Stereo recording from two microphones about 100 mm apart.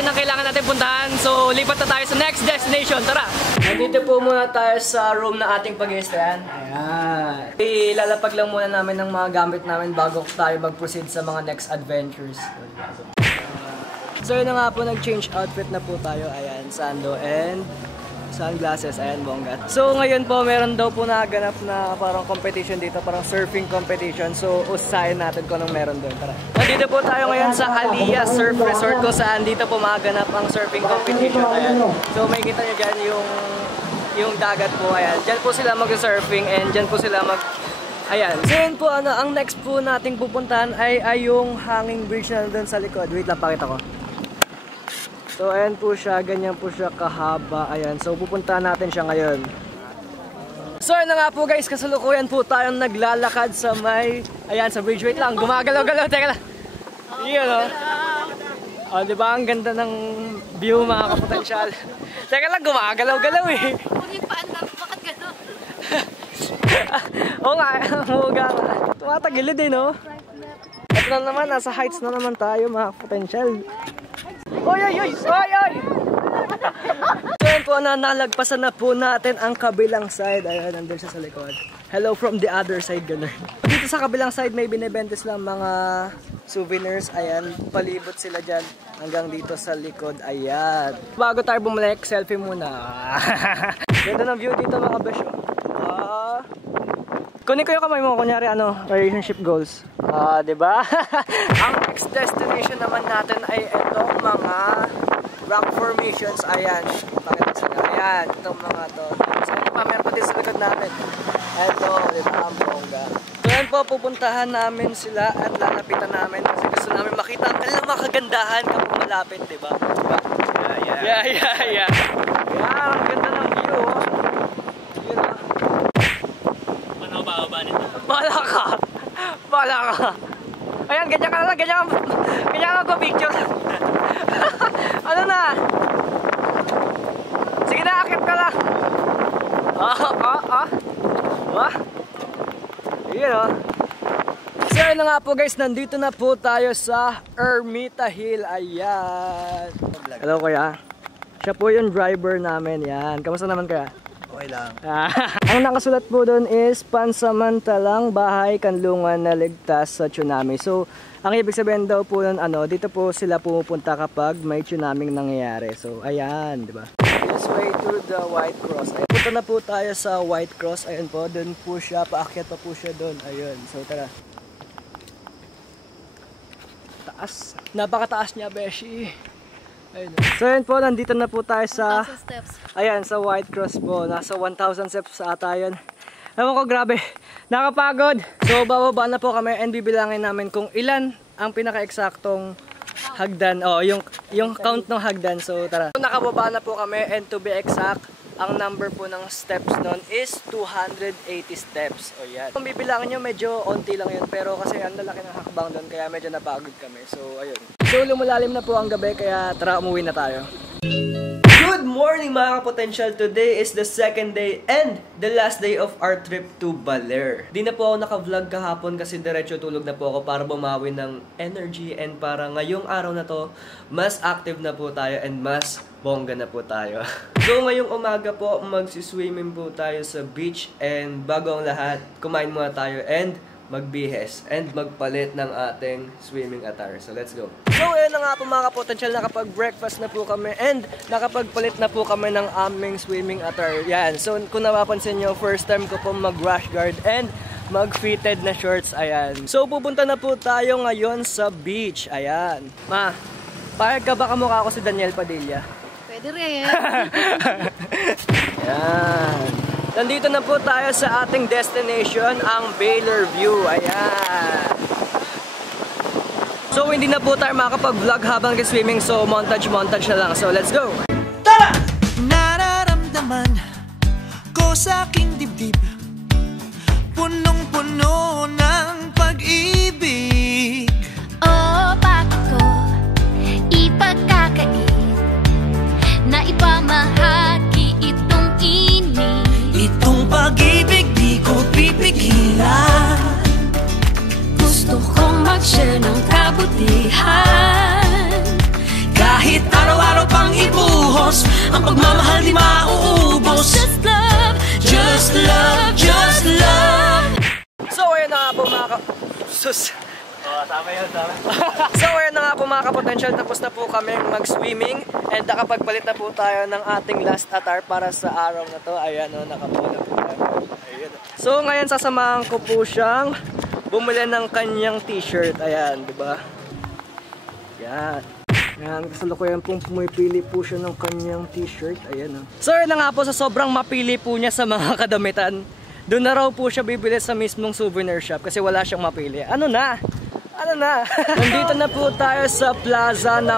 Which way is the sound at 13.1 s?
Centre (ahead or behind).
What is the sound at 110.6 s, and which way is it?
Speech, 35° left (ahead or behind).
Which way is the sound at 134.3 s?
5° left (ahead or behind).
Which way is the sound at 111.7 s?
35° right (ahead or behind).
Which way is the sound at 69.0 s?
50° left (ahead or behind).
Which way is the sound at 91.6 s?
5° left (ahead or behind).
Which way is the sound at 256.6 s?
15° left (ahead or behind).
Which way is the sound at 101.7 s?
20° left (ahead or behind).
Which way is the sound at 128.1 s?
10° left (ahead or behind).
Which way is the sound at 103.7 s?
30° left (ahead or behind).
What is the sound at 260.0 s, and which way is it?
Speech, centre (ahead or behind).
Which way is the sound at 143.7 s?
50° right (ahead or behind).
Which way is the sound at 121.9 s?
Centre (ahead or behind).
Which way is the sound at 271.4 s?
Centre (ahead or behind).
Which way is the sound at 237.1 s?
Centre (ahead or behind).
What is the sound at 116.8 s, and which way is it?
Speech, centre (ahead or behind).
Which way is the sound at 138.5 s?
35° right (ahead or behind).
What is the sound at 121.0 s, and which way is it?
Speech, 15° right (ahead or behind).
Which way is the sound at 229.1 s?
Centre (ahead or behind).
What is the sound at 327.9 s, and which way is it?
Speech, centre (ahead or behind).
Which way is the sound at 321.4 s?
10° left (ahead or behind).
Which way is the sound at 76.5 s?
15° left (ahead or behind).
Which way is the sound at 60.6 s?
10° right (ahead or behind).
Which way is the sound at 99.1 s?
5° left (ahead or behind).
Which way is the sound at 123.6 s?
35° right (ahead or behind).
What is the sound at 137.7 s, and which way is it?
Vehicle, 5° left (ahead or behind).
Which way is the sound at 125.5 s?
50° left (ahead or behind).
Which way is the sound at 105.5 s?
45° left (ahead or behind).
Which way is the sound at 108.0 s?
30° left (ahead or behind).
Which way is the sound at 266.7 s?
5° left (ahead or behind).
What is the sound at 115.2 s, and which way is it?
Speech, centre (ahead or behind).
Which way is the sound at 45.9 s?
5° right (ahead or behind).